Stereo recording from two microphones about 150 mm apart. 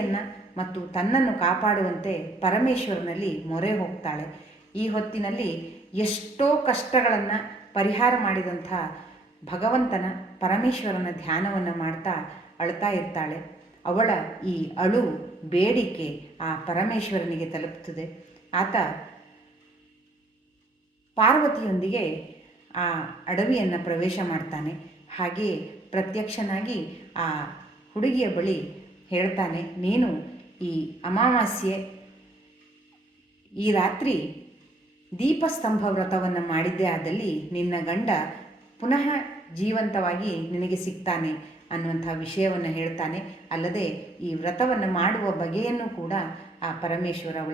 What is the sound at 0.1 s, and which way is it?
A woman's voice, 40° left (ahead or behind).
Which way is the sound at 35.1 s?
35° left (ahead or behind).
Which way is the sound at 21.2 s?
35° left (ahead or behind).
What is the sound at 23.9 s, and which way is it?
A woman's voice, 40° left (ahead or behind).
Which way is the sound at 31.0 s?
40° left (ahead or behind).